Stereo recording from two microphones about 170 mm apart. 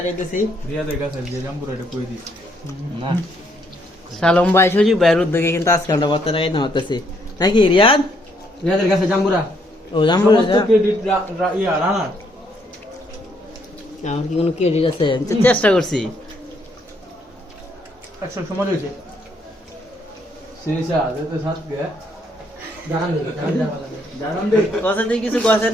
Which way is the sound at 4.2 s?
5° left (ahead or behind).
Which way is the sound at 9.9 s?
25° left (ahead or behind).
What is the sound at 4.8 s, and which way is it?
Speech, centre (ahead or behind).